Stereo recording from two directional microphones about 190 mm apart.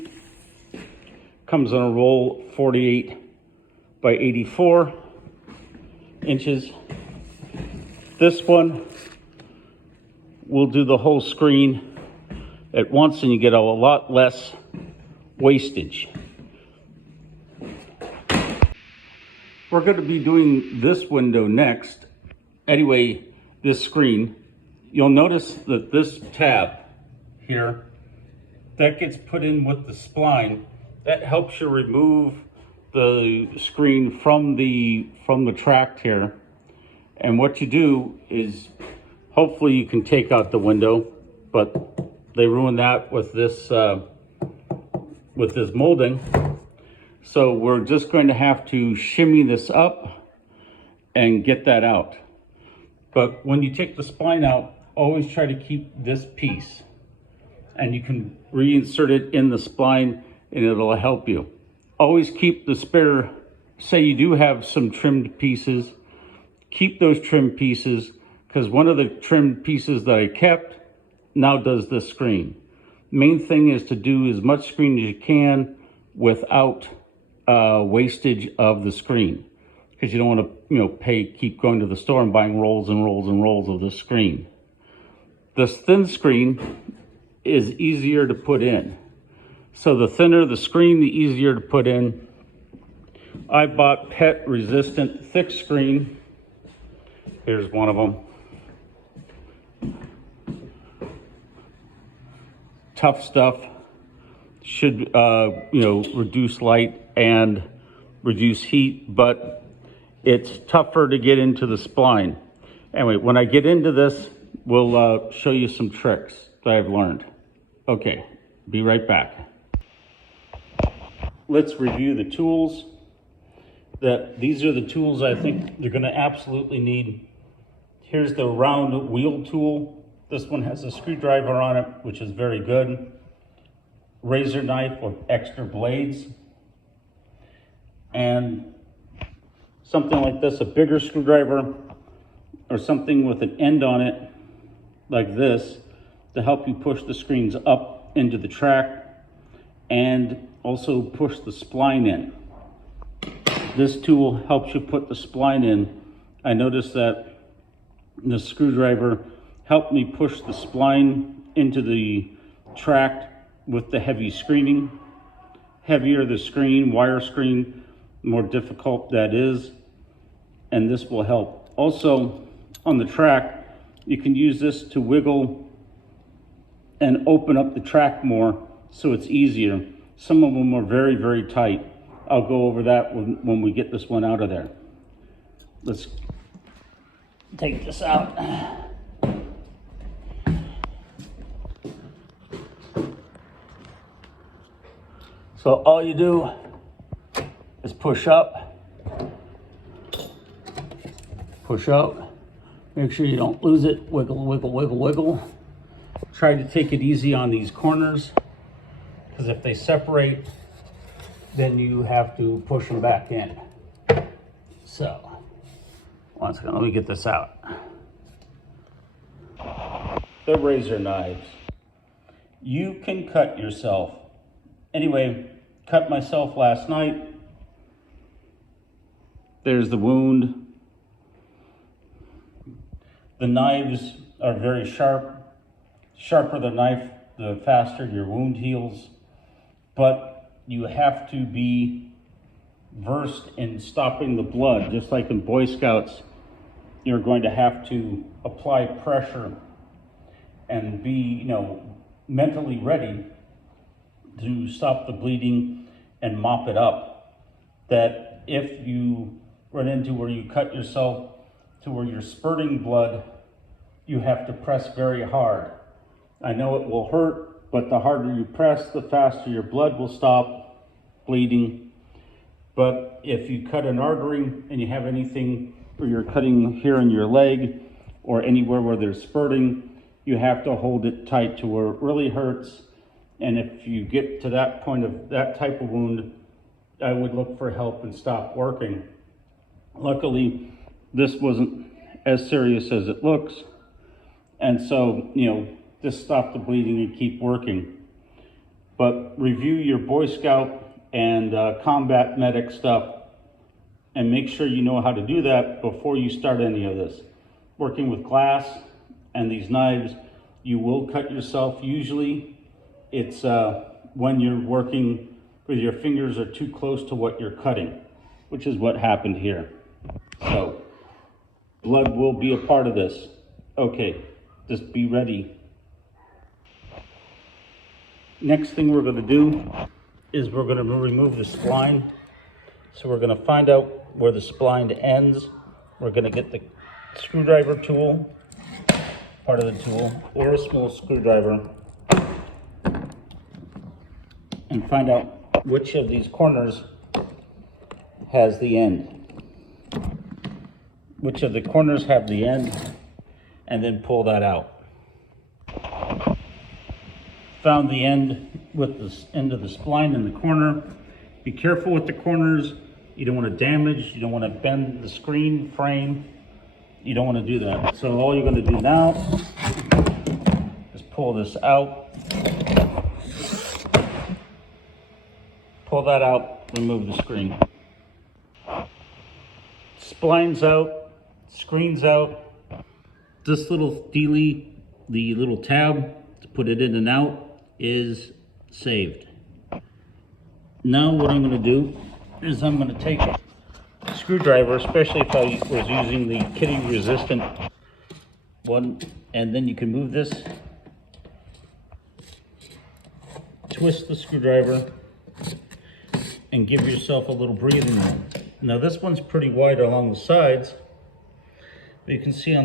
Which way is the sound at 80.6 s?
10° left (ahead or behind).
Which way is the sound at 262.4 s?
25° right (ahead or behind).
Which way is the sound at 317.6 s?
5° right (ahead or behind).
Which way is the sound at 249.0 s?
25° right (ahead or behind).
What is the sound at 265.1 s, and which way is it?
Speech, 5° right (ahead or behind).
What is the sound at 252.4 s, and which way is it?
A man's voice, 25° right (ahead or behind).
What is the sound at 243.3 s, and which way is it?
Speech, 5° right (ahead or behind).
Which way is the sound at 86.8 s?
10° right (ahead or behind).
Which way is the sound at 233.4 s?
5° right (ahead or behind).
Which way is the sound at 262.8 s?
5° right (ahead or behind).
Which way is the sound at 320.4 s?
30° right (ahead or behind).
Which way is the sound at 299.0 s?
5° right (ahead or behind).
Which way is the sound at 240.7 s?
Centre (ahead or behind).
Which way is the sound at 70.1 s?
10° left (ahead or behind).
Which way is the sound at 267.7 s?
5° left (ahead or behind).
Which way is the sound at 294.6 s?
5° right (ahead or behind).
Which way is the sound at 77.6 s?
10° left (ahead or behind).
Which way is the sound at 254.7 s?
5° right (ahead or behind).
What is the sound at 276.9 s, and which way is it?
A man's voice, 5° right (ahead or behind).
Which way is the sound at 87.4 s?
10° left (ahead or behind).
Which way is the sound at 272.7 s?
Centre (ahead or behind).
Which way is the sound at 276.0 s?
25° right (ahead or behind).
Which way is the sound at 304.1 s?
5° right (ahead or behind).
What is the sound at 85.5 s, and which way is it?
Speech, 10° left (ahead or behind).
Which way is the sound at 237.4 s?
Centre (ahead or behind).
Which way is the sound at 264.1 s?
25° right (ahead or behind).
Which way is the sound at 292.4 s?
5° right (ahead or behind).